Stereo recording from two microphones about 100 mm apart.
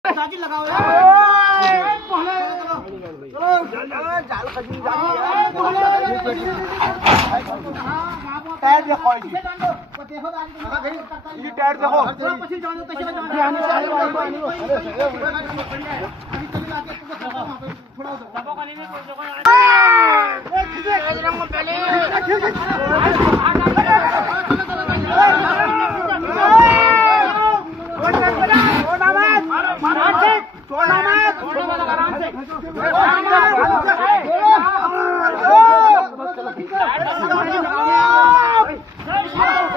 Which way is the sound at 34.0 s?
15° right (ahead or behind).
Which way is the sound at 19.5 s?
30° right (ahead or behind).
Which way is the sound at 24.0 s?
25° right (ahead or behind).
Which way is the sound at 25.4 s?
15° right (ahead or behind).